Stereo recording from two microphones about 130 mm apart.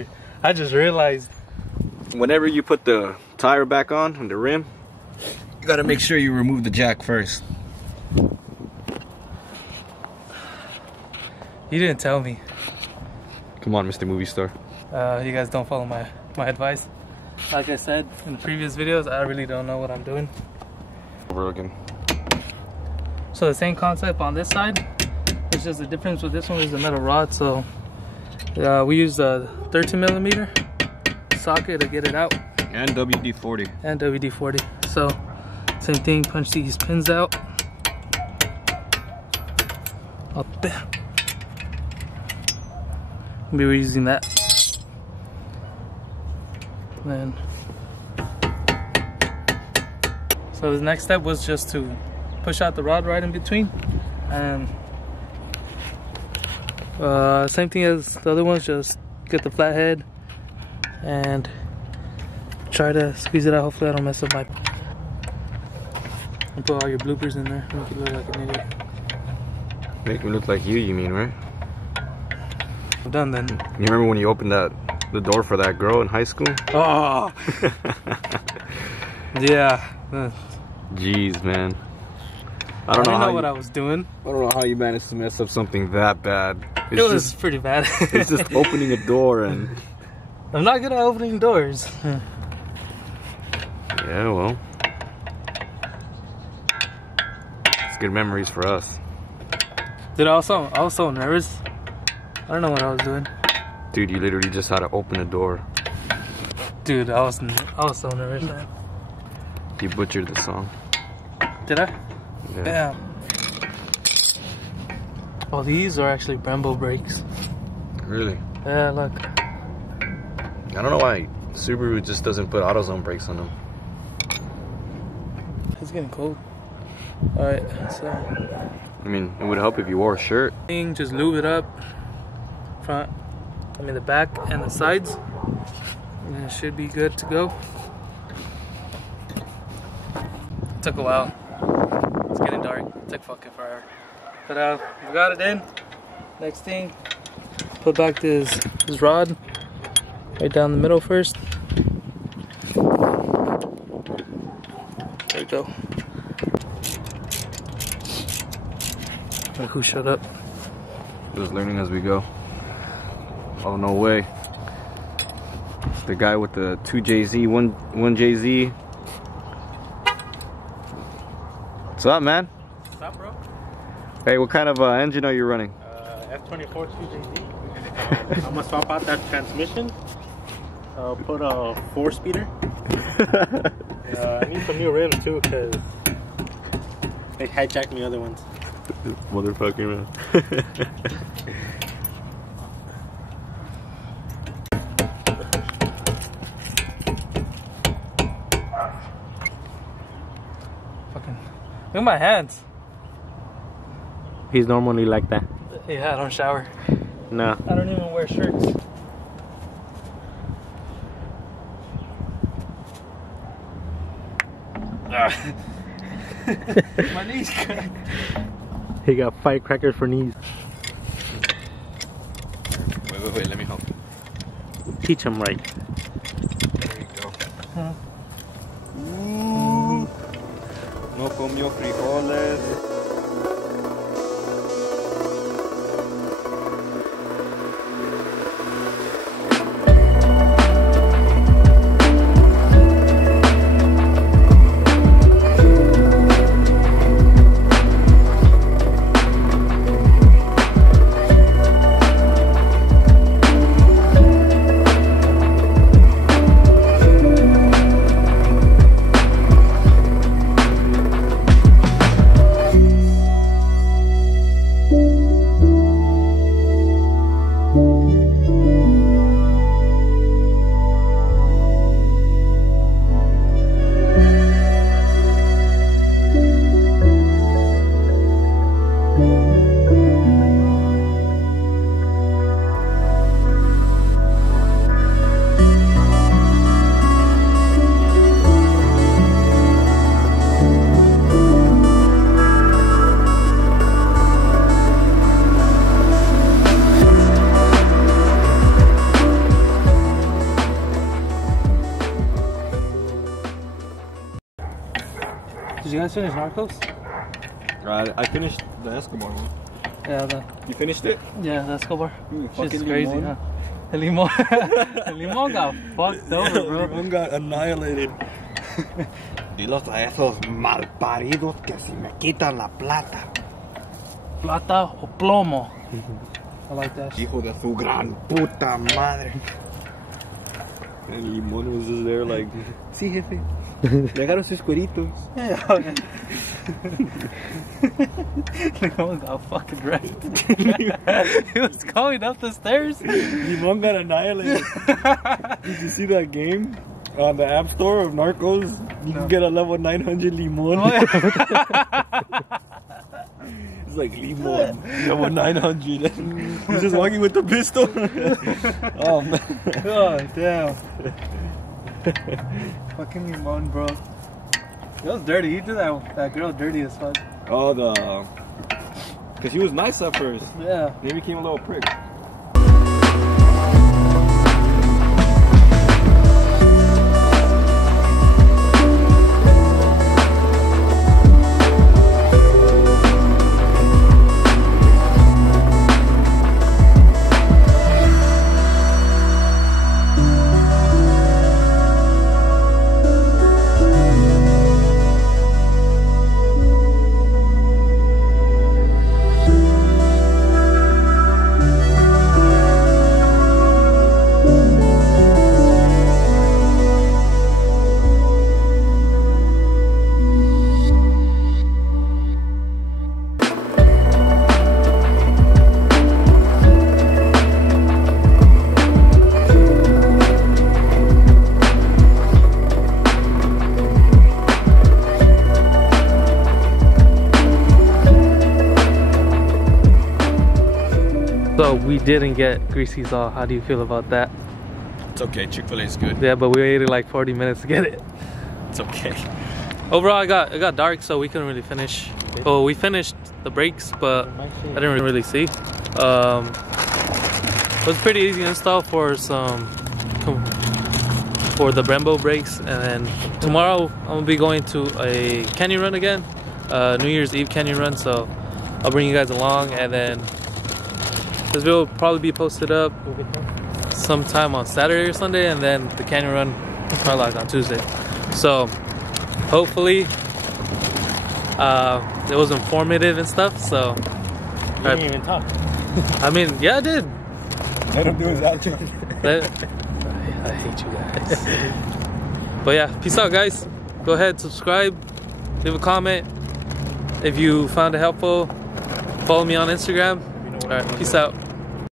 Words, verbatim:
I just realized whenever you put the tire back on on the rim, you gotta make sure you remove the jack first. You didn't tell me. Come on, Mister Movie Star. Uh, you guys don't follow my, my advice. Like I said in the previous videos, I really don't know what I'm doing. Over again. So the same concept on this side. It's just the difference with this one is the metal rod. So uh, we use a thirteen millimeter socket to get it out. And W D forty. And W D forty. So same thing, punch these pins out. Up there. Maybe we're using that. Then, so the next step was just to push out the rod right in between, and uh, same thing as the other ones. Just get the flathead and try to squeeze it out. Hopefully, I don't mess up my. And put all your bloopers in there. Make you look like an idiot. Make me look like you, you mean, right? I'm done then. You remember when you opened that the door for that girl in high school? Oh, yeah. Jeez, man. I don't I know, how know what you, I was doing. I don't know how you managed to mess up something that bad. It's it was just, pretty bad. It's just opening a door, and I'm not good at opening doors. Yeah, well, it's good memories for us. Dude, I was so, I was so nervous. I don't know what I was doing. Dude, you literally just had to open a door. Dude, I was I was so nervous, man. You butchered the song. Did I? Yeah. Damn. Oh, these are actually Brembo brakes. Really? Yeah, look. I don't know why Subaru just doesn't put AutoZone brakes on them. It's getting cold. Alright, so. I mean, it would help if you wore a shirt. Just lube it up. Front, I mean the back and the sides, and it should be good to go. It took a while. It's getting dark. It took fucking forever. But uh, we got it in. Next thing, put back this this rod right down the middle first. There we go. Look who showed up. Just learning as we go. Oh, no way. It's the guy with the two J Z, one, one J Z. What's up, man? What's up, bro? Hey, what kind of uh, engine are you running? Uh, F twenty-four two J Z. Uh, I'm gonna swap out that transmission. Uh, put a four speeder. uh, I need some new rims too, because they hijacked me other ones. Motherfucker, man. Look at my hands. He's normally like that. Yeah, I don't shower. No. I don't even wear shirts. My knees cracked. He got firecrackers for knees. Wait, wait, wait, let me help. Teach him right. There you go. Huh? Ooh. No comió frijoles. Did you guys finish Narcos? Uh, I finished the Escobar one. Yeah, the... You finished it? Yeah, the Escobar. She's crazy, limon. Huh? The limon. The limon got fucked yeah, over, bro. The limon got annihilated. Dilos a esos malparidos que si me quitan la plata. Plata o plomo. I like that. Hijo de su gran puta madre. And Limon was just there like, sí, jefe. Dejaron sus cueritos. Yeah, okay. Limon got fucking wrecked. He was going up the stairs. Limon got annihilated. Did you see that game? On the App Store of Narcos, you no. can get a level nine hundred Limon. Oh, yeah. It's like Limon, level nine hundred. He's just walking with the pistol. Oh man. Oh damn. Fucking Limon, bro. That was dirty. He did that, that girl dirty as fuck. Oh, the... Because he was nice at first. Yeah. Then he became a little prick. So we didn't get greasy saw. How do you feel about that? It's okay. Chick-fil-A is good. Yeah, but we waited like forty minutes to get it. It's okay. Overall, I got it got dark, so we couldn't really finish. Okay. Oh, we finished the brakes, but I didn't really see. Um, it was pretty easy install for some for the Brembo brakes, and then tomorrow I'm gonna be going to a canyon run again, uh, New Year's Eve canyon run. So I'll bring you guys along, and then this video will probably be posted up sometime on Saturday or Sunday, and then the canyon run probably like on Tuesday. So hopefully uh, it was informative and stuff. So you didn't I, even talk. I mean, yeah, I did. Let him do his outro. Let, I, I hate you guys. But yeah, peace out, guys. Go ahead, subscribe, leave a comment if you found it helpful. Follow me on Instagram. All right, peace out.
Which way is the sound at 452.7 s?
15° right (ahead or behind).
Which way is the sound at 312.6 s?
15° right (ahead or behind).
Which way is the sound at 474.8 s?
15° left (ahead or behind).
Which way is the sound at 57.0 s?
15° left (ahead or behind).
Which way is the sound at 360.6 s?
15° right (ahead or behind).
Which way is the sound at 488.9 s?
15° left (ahead or behind).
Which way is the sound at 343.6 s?
15° right (ahead or behind).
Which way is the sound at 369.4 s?
15° right (ahead or behind).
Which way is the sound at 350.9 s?
10° left (ahead or behind).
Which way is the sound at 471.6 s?
10° right (ahead or behind).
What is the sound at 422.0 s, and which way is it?
Music, centre (ahead or behind).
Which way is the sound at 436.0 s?
5° left (ahead or behind).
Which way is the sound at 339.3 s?
10° left (ahead or behind).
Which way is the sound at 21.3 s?
10° right (ahead or behind).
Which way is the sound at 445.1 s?
5° left (ahead or behind).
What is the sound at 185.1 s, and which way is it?
Speech, 10° right (ahead or behind).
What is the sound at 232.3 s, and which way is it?
Music, 10° left (ahead or behind).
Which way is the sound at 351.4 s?
10° left (ahead or behind).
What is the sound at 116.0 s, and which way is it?
Speech, 30° left (ahead or behind).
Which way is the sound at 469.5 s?
10° right (ahead or behind).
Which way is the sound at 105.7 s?
10° left (ahead or behind).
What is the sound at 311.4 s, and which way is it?
Speech, 10° left (ahead or behind).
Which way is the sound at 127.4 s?
Centre (ahead or behind).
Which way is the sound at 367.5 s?
15° right (ahead or behind).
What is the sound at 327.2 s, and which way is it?
Speech, 15° right (ahead or behind).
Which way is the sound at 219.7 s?
15° left (ahead or behind).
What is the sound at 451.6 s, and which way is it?
Speech, 15° left (ahead or behind).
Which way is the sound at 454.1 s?
5° left (ahead or behind).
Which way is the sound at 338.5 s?
5° left (ahead or behind).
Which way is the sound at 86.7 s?
10° right (ahead or behind).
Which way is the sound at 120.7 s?
10° right (ahead or behind).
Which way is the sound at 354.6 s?
10° left (ahead or behind).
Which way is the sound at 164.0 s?
15° left (ahead or behind).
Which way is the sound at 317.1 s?
10° right (ahead or behind).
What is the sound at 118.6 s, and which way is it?
Speech, 30° left (ahead or behind).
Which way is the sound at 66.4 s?
10° left (ahead or behind).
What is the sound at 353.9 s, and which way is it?
A man's voice, 20° right (ahead or behind).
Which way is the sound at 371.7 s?
5° right (ahead or behind).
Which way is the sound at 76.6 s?
Centre (ahead or behind).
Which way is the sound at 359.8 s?
10° left (ahead or behind).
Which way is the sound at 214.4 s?
5° right (ahead or behind).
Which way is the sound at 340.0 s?
15° right (ahead or behind).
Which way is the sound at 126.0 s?
5° left (ahead or behind).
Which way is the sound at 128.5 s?
15° left (ahead or behind).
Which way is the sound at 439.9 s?
5° right (ahead or behind).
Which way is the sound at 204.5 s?
15° left (ahead or behind).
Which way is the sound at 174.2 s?
15° left (ahead or behind).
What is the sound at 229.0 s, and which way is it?
Vehicle, 15° left (ahead or behind).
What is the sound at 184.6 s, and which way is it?
Speech, 15° left (ahead or behind).